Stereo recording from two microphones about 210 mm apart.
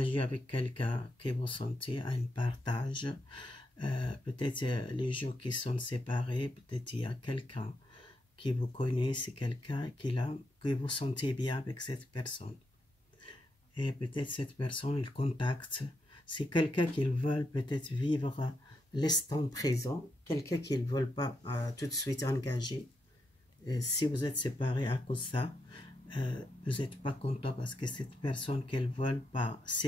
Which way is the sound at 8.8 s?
25° left (ahead or behind).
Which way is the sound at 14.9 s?
25° left (ahead or behind).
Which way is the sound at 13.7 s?
20° left (ahead or behind).